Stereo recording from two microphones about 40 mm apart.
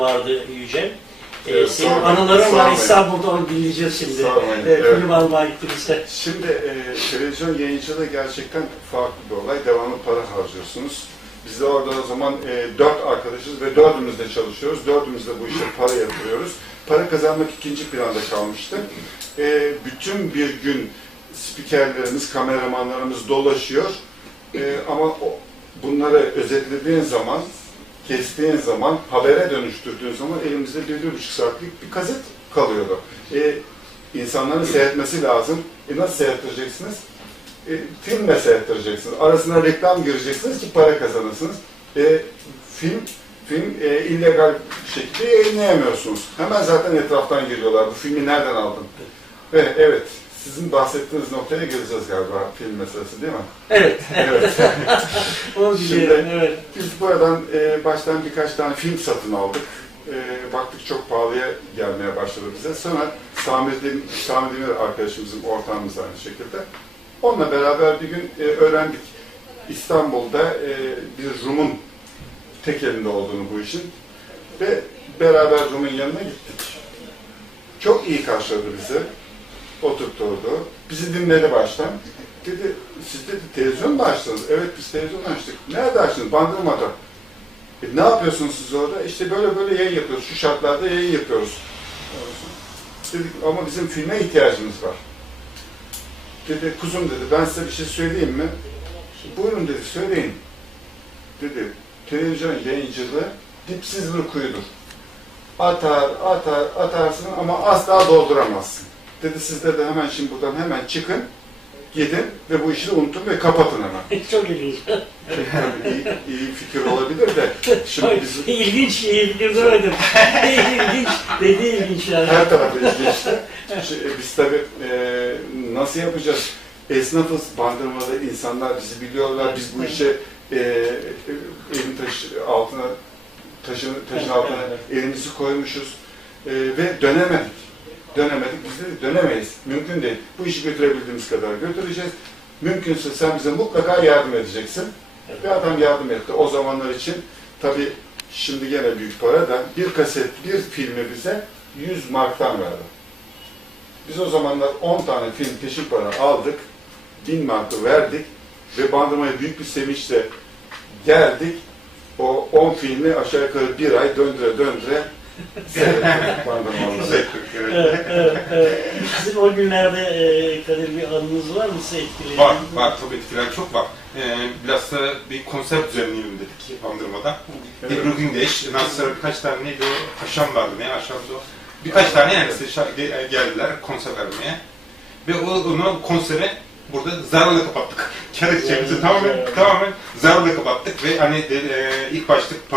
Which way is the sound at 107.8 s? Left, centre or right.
Centre.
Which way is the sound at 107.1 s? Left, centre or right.
Centre.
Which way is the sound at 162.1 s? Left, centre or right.
Centre.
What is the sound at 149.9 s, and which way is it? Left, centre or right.
A man's voice, centre.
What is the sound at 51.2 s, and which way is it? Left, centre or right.
Speech, centre.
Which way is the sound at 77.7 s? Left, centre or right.
Centre.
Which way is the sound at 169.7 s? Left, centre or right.
Centre.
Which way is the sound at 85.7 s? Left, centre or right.
Centre.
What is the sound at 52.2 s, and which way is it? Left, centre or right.
Speech, centre.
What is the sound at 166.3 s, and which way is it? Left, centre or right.
A man's voice, centre.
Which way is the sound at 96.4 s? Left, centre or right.
Centre.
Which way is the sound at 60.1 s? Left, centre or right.
Centre.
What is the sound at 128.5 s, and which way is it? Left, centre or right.
Speech, centre.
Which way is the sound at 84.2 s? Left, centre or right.
Centre.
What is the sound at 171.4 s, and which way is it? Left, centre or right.
Speech, centre.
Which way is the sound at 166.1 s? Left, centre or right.
Left.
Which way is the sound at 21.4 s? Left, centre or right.
Centre.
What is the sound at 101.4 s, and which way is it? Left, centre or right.
A man's voice, centre.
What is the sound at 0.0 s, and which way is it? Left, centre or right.
A man's voice, centre.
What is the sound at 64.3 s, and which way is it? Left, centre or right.
A man's voice, centre.